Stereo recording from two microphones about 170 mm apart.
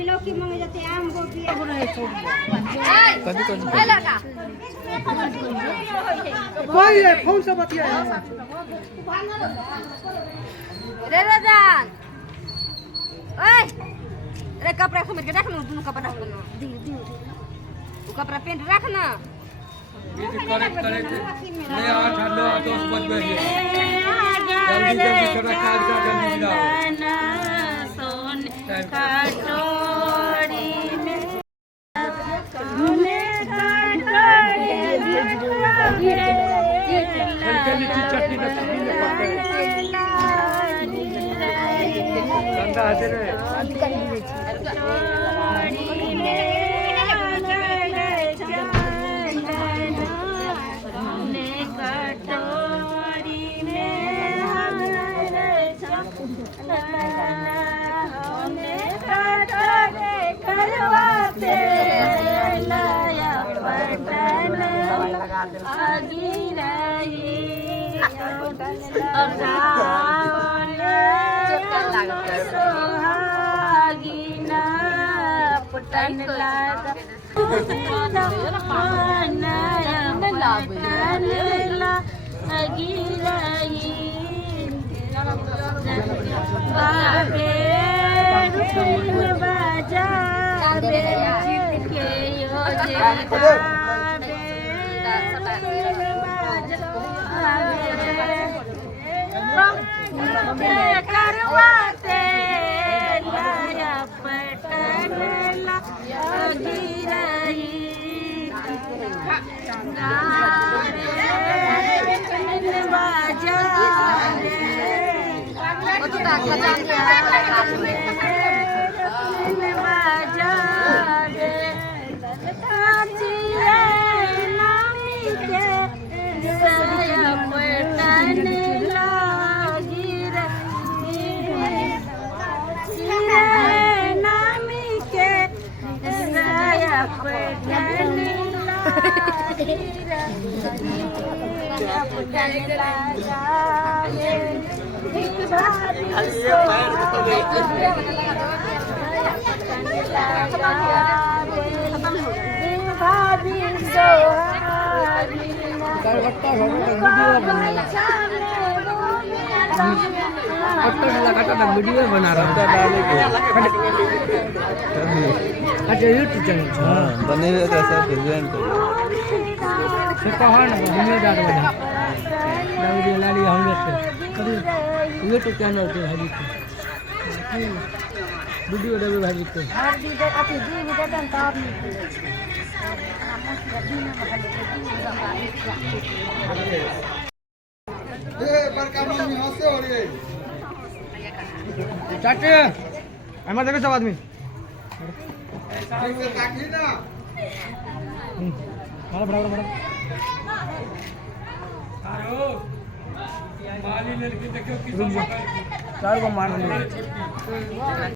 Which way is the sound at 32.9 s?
Centre (ahead or behind).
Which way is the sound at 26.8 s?
5° left (ahead or behind).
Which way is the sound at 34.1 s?
10° right (ahead or behind).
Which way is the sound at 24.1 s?
Centre (ahead or behind).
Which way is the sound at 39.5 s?
15° right (ahead or behind).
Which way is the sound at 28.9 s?
Centre (ahead or behind).